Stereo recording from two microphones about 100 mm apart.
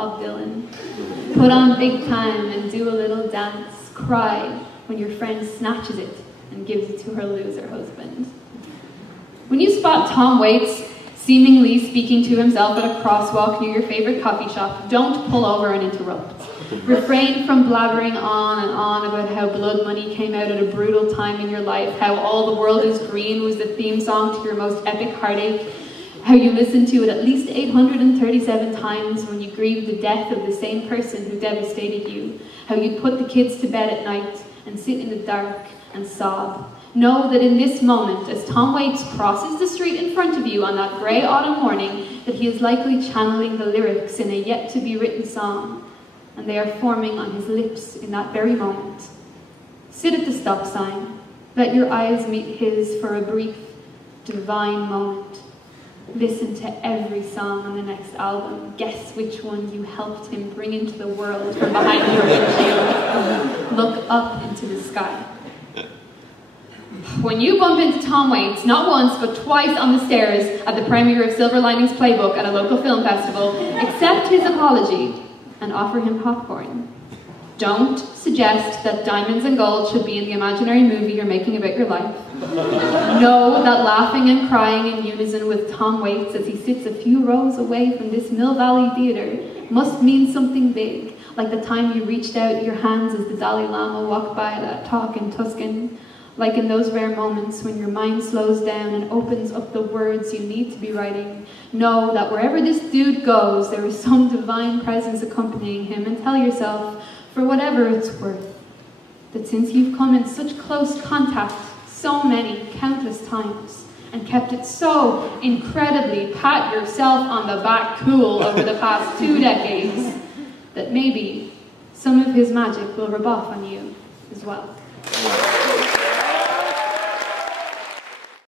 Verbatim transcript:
Bob Dylan. Put on big time and do a little dance. Cry when your friend snatches it and gives it to her loser husband. When you spot Tom Waits seemingly speaking to himself at a crosswalk near your favorite coffee shop, don't pull over and interrupt. Refrain from blabbering on and on about how blood money came out at a brutal time in your life, how All the World is Green was the theme song to your most epic heartache, how you listened to it at least eight hundred thirty-seven times when you grieved the death of the same person who devastated you, how you'd put the kids to bed at night and sit in the dark and sob. Know that in this moment, as Tom Waits crosses the street in front of you on that grey autumn morning, that he is likely channeling the lyrics in a yet-to-be-written song, and they are forming on his lips in that very moment. Sit at the stop sign. Let your eyes meet his for a brief, divine moment. Listen to every song on the next album. Guess which one you helped him bring into the world from behind your windshield. Look up into the sky. When you bump into Tom Waits, not once but twice on the stairs at the premiere of Silver Linings Playbook at a local film festival, accept his apology and offer him popcorn. Don't suggest that diamonds and gold should be in the imaginary movie you're making about your life. Know that laughing and crying in unison with Tom Waits as he sits a few rows away from this Mill Valley Theatre must mean something big, like the time you reached out your hands as the Dalai Lama walked by that talk in Tuscan, like in those rare moments when your mind slows down and opens up the words you need to be writing. Know that wherever this dude goes, there is some divine presence accompanying him, and tell yourself, for whatever it's worth, that since you've come in such close contact so many, countless times, and kept it so incredibly pat yourself on the back cool over the past two decades, that maybe some of his magic will rub off on you as well.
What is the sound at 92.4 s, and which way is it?
A woman's voice, 5° right (ahead or behind).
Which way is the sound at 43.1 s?
Centre (ahead or behind).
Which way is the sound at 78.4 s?
5° right (ahead or behind).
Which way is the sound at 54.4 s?
Centre (ahead or behind).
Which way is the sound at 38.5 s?
Centre (ahead or behind).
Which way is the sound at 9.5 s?
5° right (ahead or behind).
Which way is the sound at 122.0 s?
Centre (ahead or behind).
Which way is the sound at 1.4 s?
5° right (ahead or behind).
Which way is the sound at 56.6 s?
5° right (ahead or behind).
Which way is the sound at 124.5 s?
5° right (ahead or behind).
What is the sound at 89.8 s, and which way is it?
A woman's voice, 5° right (ahead or behind).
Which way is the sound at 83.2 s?
5° right (ahead or behind).